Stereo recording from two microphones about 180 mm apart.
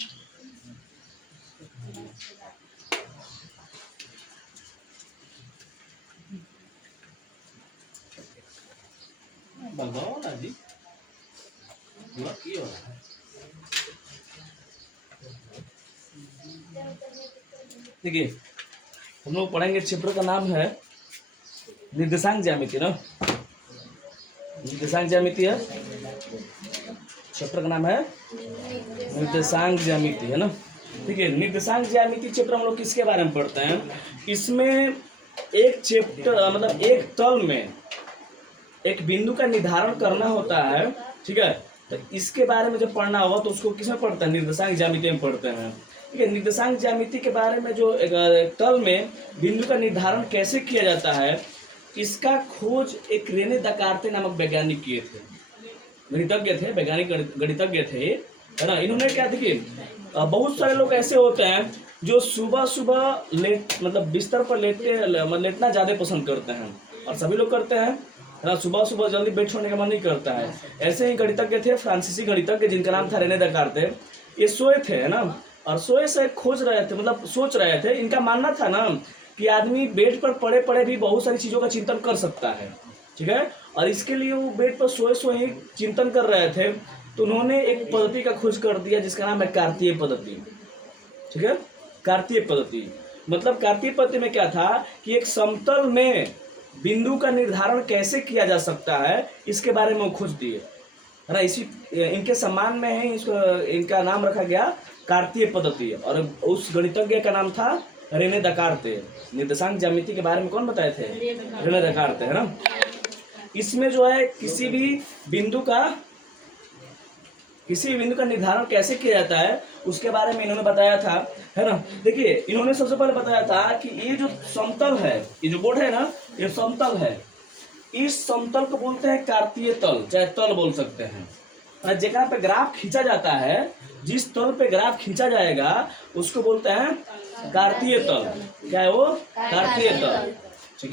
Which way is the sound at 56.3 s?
35° right (ahead or behind).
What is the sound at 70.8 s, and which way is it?
Speech, 20° right (ahead or behind).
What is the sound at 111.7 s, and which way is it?
Speech, 20° right (ahead or behind).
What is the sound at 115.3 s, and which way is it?
Speech, 30° right (ahead or behind).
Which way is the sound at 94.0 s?
30° right (ahead or behind).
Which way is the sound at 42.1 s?
20° right (ahead or behind).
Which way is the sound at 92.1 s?
20° right (ahead or behind).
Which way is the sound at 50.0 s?
25° right (ahead or behind).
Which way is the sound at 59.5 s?
25° right (ahead or behind).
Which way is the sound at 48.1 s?
25° right (ahead or behind).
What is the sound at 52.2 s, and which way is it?
A man's voice, 30° right (ahead or behind).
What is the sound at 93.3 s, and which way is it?
Speech, 30° right (ahead or behind).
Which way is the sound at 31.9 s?
30° right (ahead or behind).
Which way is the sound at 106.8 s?
30° right (ahead or behind).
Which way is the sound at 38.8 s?
25° right (ahead or behind).